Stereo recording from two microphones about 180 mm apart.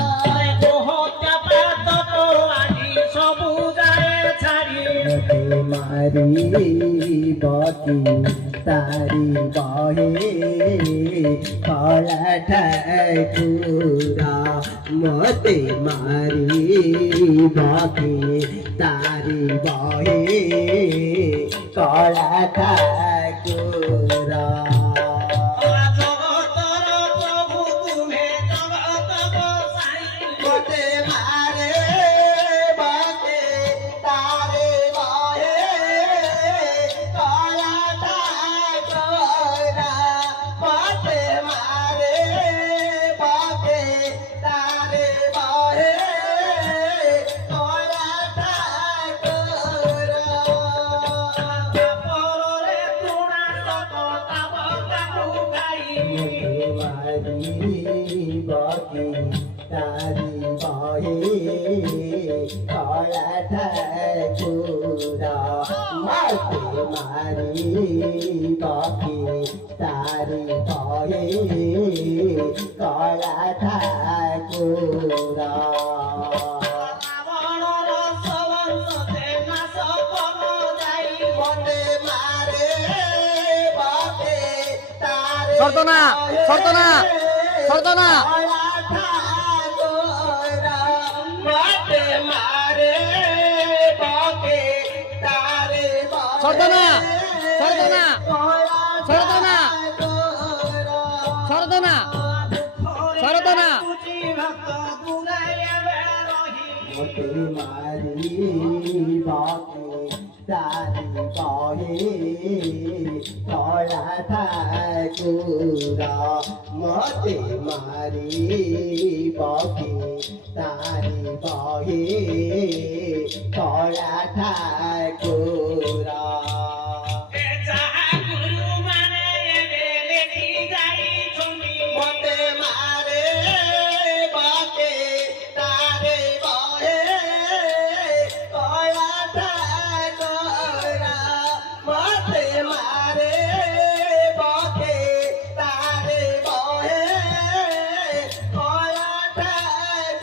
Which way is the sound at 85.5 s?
10° left (ahead or behind).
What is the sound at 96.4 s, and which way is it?
Music, 35° left (ahead or behind).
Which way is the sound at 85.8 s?
15° left (ahead or behind).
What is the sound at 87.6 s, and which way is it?
A man's voice, 25° left (ahead or behind).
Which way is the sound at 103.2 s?
40° left (ahead or behind).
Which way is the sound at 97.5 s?
50° left (ahead or behind).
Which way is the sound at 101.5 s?
50° left (ahead or behind).